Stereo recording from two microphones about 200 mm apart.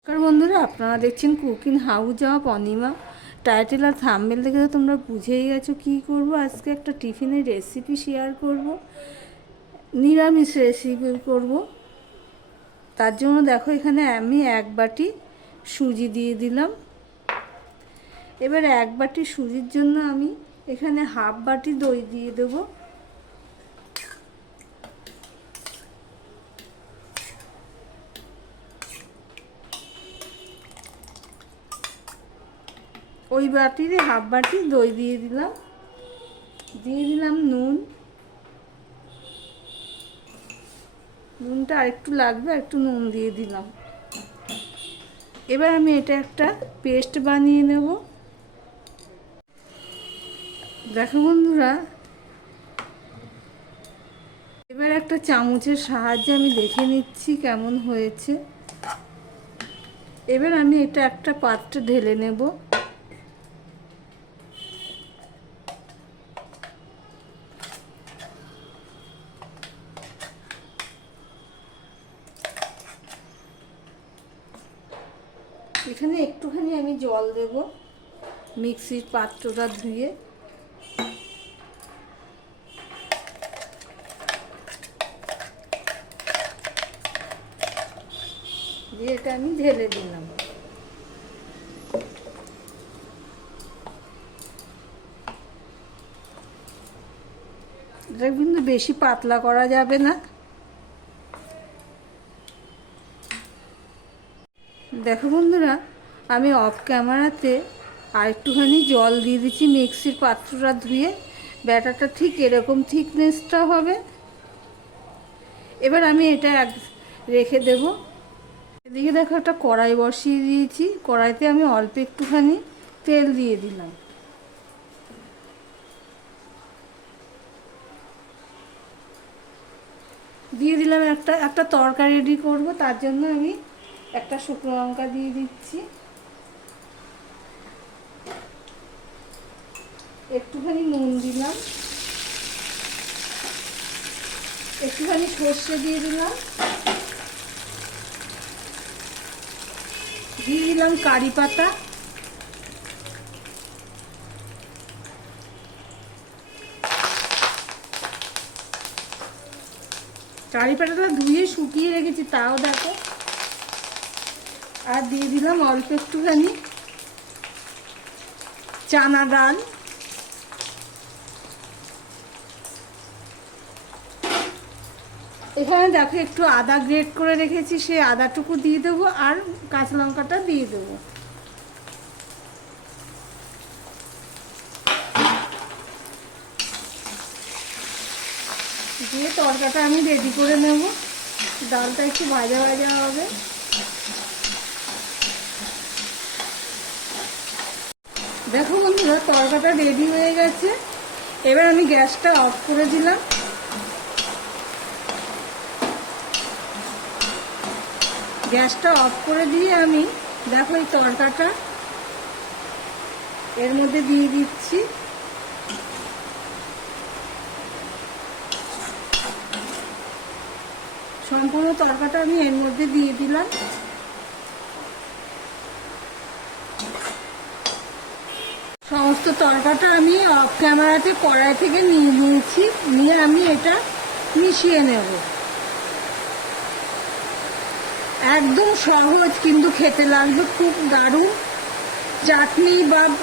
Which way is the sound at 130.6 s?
60° right (ahead or behind).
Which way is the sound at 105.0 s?
55° right (ahead or behind).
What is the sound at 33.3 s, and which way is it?
Speech, 60° right (ahead or behind).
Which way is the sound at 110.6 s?
50° right (ahead or behind).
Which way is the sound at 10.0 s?
50° right (ahead or behind).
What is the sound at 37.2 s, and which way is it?
Speech, 60° right (ahead or behind).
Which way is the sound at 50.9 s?
55° right (ahead or behind).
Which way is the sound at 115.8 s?
50° right (ahead or behind).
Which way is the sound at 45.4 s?
55° right (ahead or behind).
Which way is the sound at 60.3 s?
60° right (ahead or behind).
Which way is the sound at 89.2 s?
60° right (ahead or behind).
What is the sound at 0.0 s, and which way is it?
A woman's voice, 55° right (ahead or behind).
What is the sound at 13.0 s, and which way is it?
A woman's voice, 50° right (ahead or behind).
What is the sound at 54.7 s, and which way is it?
A woman's voice, 55° right (ahead or behind).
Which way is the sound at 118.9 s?
65° right (ahead or behind).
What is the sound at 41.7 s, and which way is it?
A woman's voice, 55° right (ahead or behind).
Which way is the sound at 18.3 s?
65° right (ahead or behind).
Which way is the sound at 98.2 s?
45° right (ahead or behind).